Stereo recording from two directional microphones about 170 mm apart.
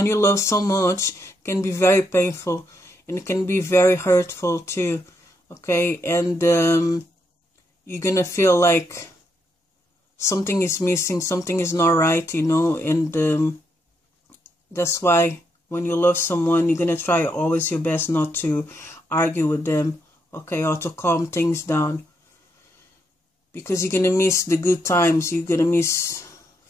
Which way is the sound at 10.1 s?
15° left (ahead or behind).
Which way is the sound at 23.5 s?
15° left (ahead or behind).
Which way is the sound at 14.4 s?
15° left (ahead or behind).